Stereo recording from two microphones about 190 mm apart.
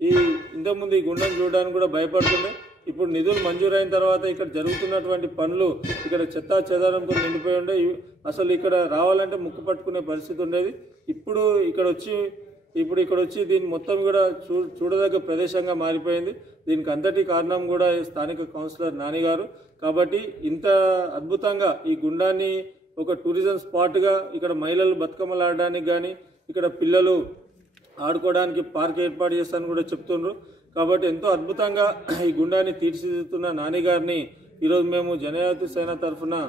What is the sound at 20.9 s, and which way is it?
A man's voice, 20° right (ahead or behind).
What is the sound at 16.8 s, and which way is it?
A man's voice, 20° right (ahead or behind).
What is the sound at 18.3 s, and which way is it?
A man's voice, 20° right (ahead or behind).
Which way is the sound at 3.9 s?
25° right (ahead or behind).